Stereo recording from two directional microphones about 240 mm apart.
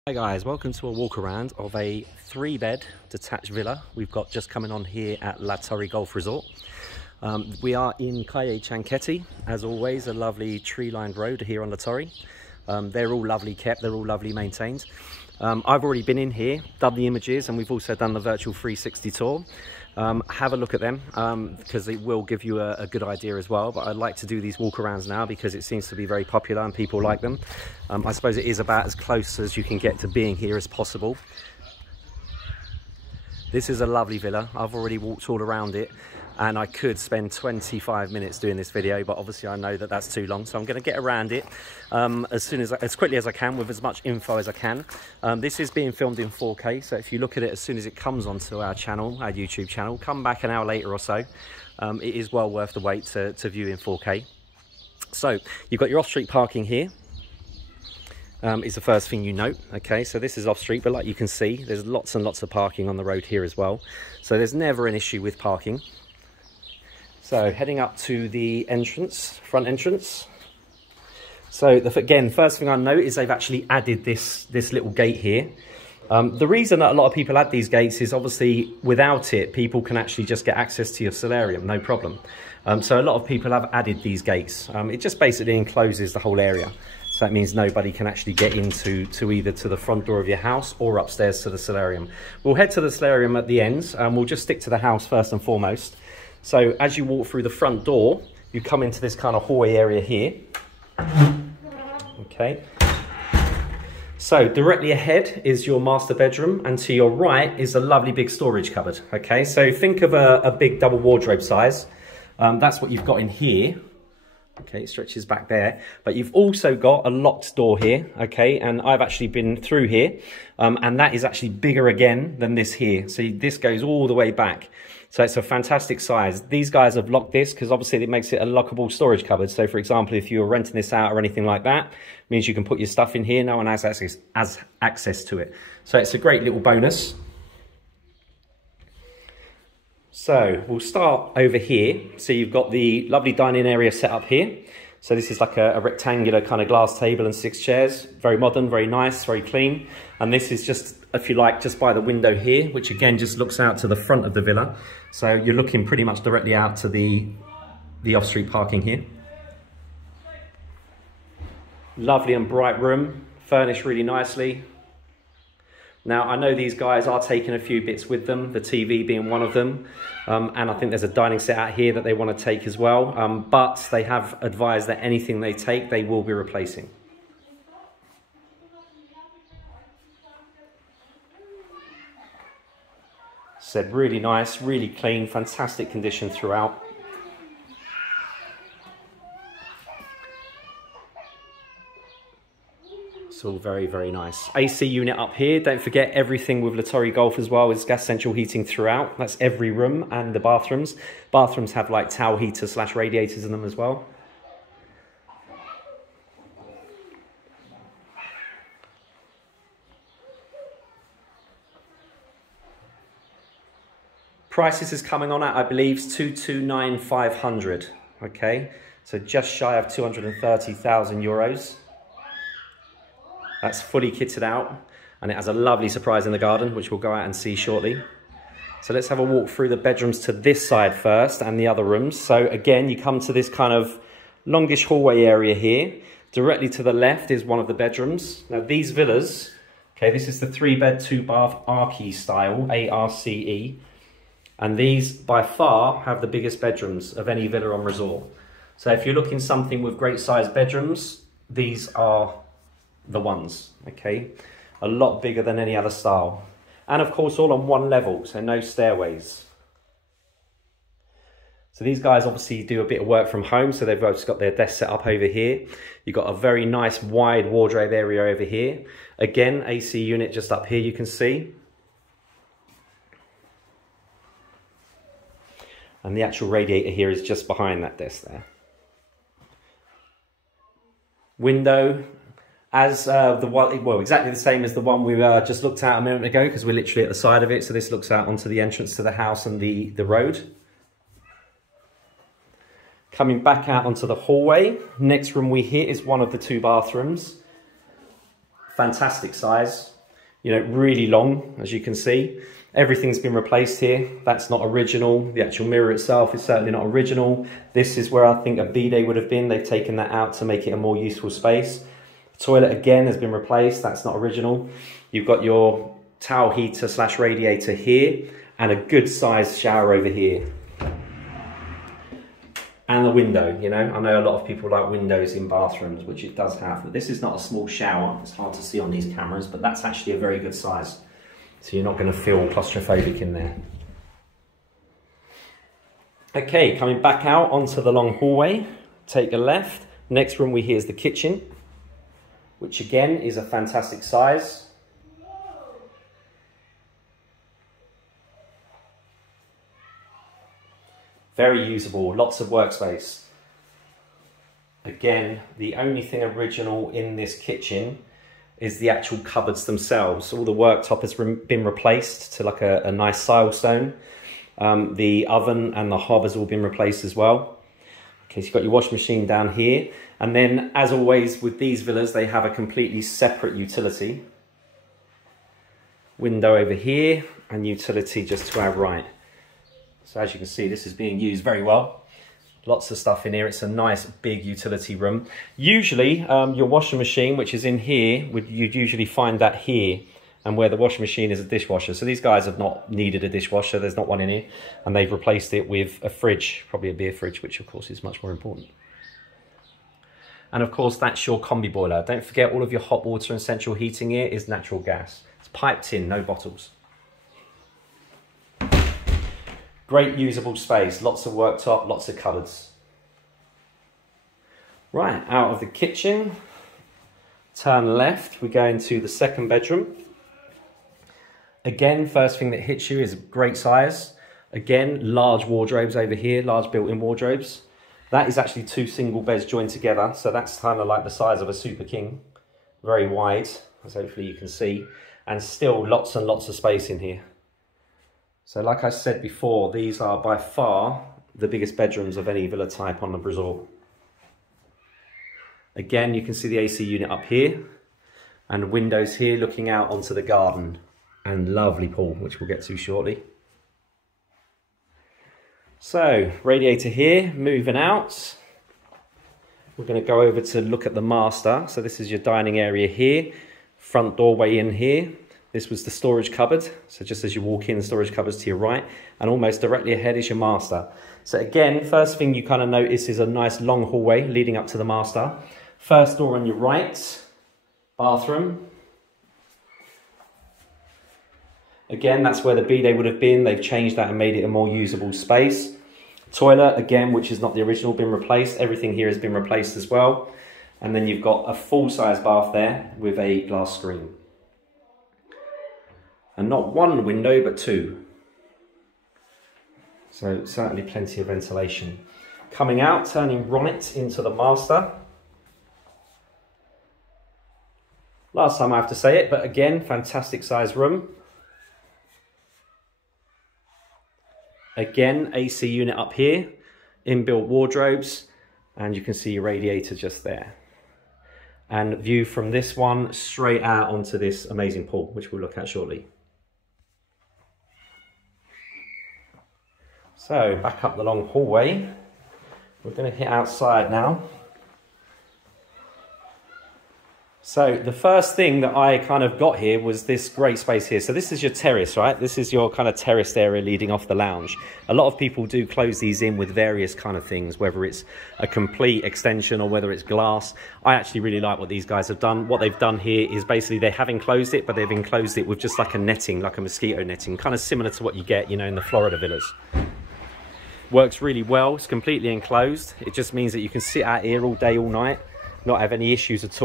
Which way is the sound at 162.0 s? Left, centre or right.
Centre.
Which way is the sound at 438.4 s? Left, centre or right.
Centre.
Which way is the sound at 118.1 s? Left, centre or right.
Right.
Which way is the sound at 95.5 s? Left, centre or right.
Centre.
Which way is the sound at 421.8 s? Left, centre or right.
Centre.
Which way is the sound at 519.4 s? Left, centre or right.
Centre.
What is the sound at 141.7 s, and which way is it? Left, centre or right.
Speech, centre.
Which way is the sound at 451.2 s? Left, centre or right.
Centre.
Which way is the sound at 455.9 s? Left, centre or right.
Centre.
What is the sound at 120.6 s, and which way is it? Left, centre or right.
Speech, centre.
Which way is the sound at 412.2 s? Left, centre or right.
Centre.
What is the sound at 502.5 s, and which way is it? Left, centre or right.
Speech, centre.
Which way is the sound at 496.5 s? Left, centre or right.
Centre.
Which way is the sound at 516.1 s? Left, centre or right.
Centre.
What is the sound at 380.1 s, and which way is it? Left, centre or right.
Speech, centre.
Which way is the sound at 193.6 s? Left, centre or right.
Centre.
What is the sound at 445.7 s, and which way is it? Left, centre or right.
Speech, centre.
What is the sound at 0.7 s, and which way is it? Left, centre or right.
Speech, centre.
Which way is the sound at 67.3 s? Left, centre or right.
Centre.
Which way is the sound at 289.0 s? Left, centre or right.
Centre.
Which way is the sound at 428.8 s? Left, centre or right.
Centre.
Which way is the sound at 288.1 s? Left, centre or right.
Right.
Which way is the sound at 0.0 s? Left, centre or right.
Centre.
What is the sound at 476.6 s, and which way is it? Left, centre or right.
Speech, centre.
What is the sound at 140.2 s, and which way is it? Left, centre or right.
Speech, centre.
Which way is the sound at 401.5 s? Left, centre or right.
Centre.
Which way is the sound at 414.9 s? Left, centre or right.
Centre.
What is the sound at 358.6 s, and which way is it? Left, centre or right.
Speech, centre.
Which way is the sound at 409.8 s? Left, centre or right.
Centre.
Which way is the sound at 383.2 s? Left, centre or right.
Centre.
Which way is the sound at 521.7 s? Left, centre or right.
Centre.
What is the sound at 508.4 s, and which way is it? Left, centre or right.
Speech, centre.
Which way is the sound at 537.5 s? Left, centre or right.
Centre.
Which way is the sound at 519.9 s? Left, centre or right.
Centre.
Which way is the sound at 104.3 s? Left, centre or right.
Centre.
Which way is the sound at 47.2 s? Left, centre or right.
Centre.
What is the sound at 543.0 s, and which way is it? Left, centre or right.
Speech, centre.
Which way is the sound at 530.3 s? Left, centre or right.
Centre.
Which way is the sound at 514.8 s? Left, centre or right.
Centre.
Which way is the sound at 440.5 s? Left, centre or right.
Centre.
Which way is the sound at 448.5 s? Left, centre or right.
Centre.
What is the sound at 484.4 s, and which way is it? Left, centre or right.
Speech, centre.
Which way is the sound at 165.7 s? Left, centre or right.
Centre.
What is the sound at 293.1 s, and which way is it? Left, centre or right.
Speech, centre.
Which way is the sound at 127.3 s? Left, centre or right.
Right.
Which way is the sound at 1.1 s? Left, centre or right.
Centre.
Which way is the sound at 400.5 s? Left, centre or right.
Centre.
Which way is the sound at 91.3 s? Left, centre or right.
Centre.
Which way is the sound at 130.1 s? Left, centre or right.
Centre.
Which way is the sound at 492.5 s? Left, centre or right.
Centre.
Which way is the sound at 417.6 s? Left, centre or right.
Centre.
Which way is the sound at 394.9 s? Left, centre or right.
Centre.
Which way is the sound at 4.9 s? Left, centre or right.
Centre.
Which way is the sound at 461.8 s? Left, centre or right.
Centre.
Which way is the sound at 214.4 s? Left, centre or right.
Centre.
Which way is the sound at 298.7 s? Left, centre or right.
Centre.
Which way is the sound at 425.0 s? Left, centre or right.
Centre.